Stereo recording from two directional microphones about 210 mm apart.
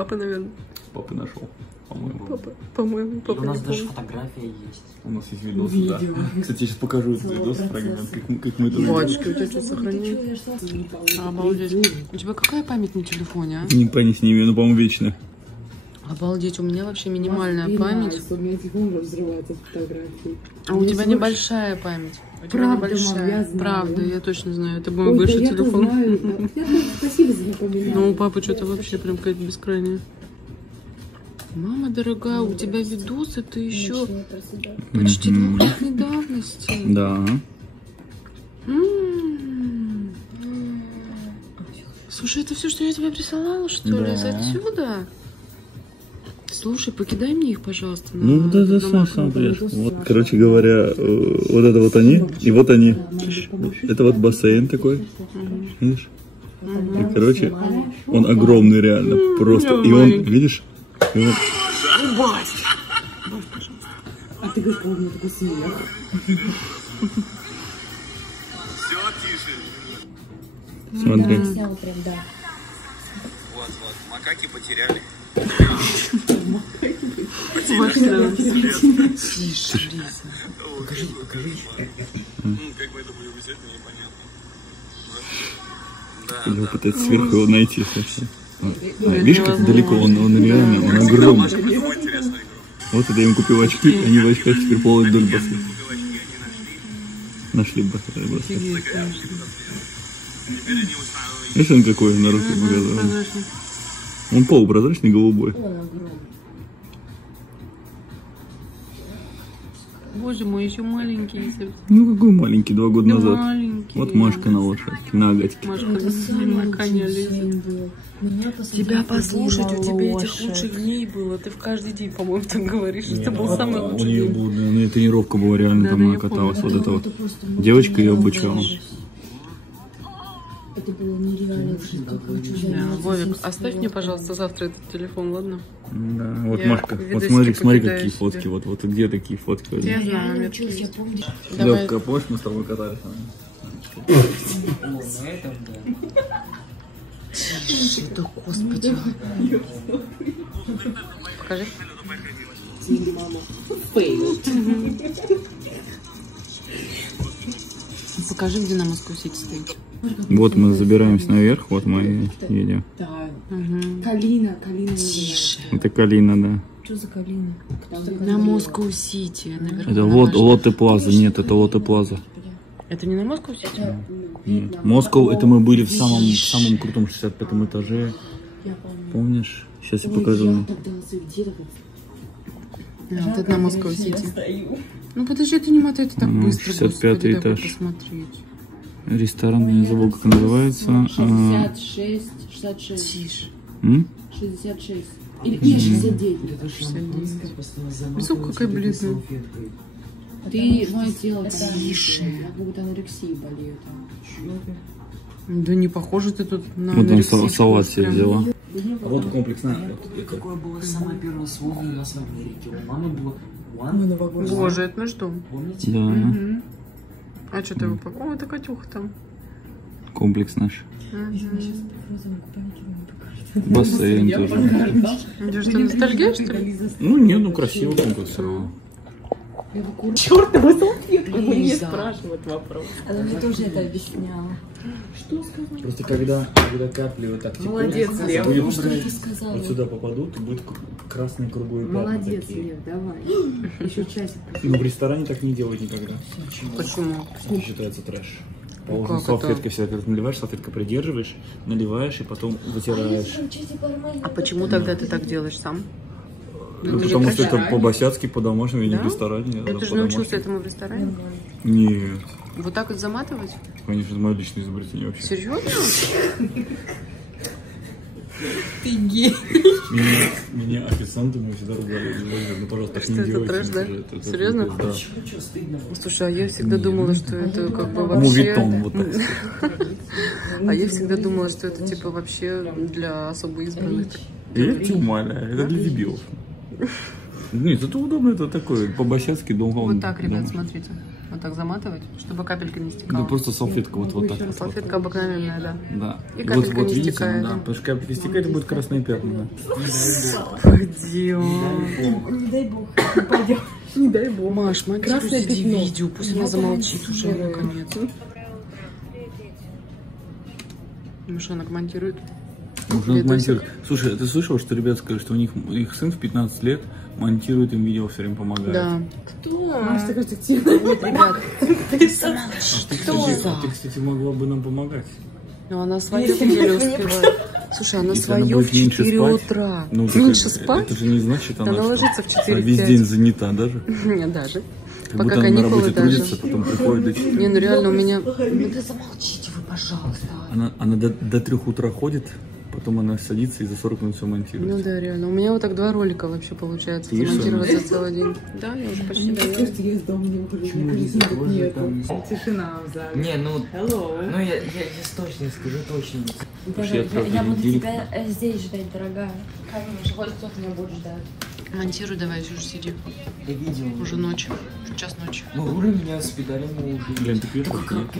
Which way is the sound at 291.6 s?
10° right (ahead or behind).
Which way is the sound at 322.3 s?
5° right (ahead or behind).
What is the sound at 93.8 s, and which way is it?
Speech, 10° right (ahead or behind).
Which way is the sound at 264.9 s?
15° right (ahead or behind).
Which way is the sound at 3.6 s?
5° left (ahead or behind).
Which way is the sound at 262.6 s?
5° right (ahead or behind).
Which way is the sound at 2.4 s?
15° right (ahead or behind).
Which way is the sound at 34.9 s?
5° right (ahead or behind).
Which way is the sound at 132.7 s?
5° right (ahead or behind).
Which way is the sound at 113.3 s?
5° right (ahead or behind).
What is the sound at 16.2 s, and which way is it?
Dishes, centre (ahead or behind).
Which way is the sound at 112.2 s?
35° right (ahead or behind).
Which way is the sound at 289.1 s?
35° right (ahead or behind).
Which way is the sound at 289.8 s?
10° right (ahead or behind).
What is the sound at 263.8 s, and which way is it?
Speech, 35° right (ahead or behind).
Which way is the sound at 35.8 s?
Centre (ahead or behind).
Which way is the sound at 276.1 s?
10° right (ahead or behind).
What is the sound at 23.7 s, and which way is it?
Speech, centre (ahead or behind).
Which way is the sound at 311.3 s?
5° right (ahead or behind).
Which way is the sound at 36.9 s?
50° right (ahead or behind).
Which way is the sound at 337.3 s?
20° right (ahead or behind).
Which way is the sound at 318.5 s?
20° right (ahead or behind).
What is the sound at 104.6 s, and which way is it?
Speech, 35° right (ahead or behind).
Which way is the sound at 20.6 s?
5° right (ahead or behind).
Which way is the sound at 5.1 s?
15° right (ahead or behind).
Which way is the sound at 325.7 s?
10° right (ahead or behind).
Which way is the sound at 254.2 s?
10° right (ahead or behind).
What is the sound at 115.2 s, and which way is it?
A man's voice, 40° right (ahead or behind).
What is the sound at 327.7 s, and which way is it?
Speech, 15° right (ahead or behind).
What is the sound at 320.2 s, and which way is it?
Speech, 20° right (ahead or behind).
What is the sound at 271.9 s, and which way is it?
Speech, 10° right (ahead or behind).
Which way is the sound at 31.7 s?
Centre (ahead or behind).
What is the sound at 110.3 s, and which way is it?
Speech, 10° right (ahead or behind).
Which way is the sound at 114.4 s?
15° right (ahead or behind).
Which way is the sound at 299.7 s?
10° right (ahead or behind).